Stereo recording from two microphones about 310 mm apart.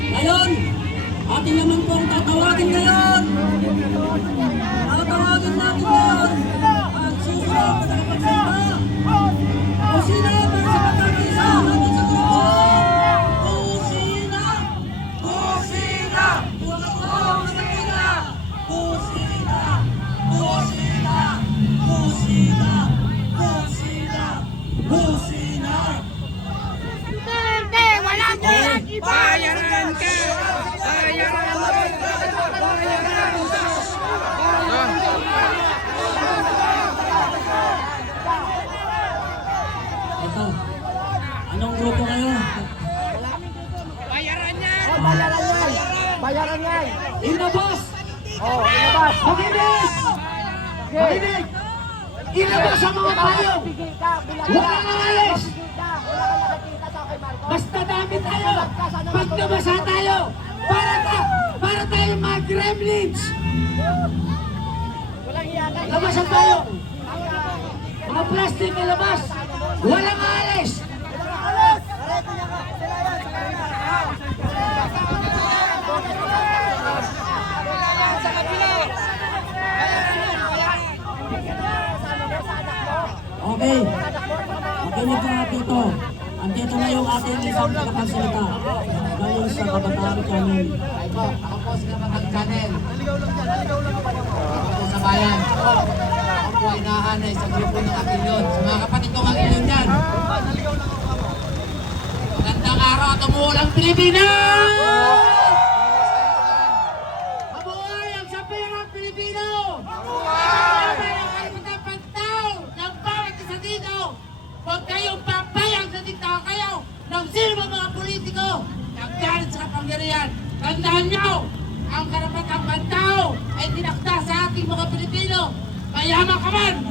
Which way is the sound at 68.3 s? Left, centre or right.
Centre.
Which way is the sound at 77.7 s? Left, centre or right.
Centre.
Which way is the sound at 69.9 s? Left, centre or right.
Centre.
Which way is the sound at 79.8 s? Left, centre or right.
Centre.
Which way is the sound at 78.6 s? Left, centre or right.
Centre.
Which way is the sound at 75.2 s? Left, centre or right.
Centre.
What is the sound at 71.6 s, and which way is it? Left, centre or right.
Hubbub, centre.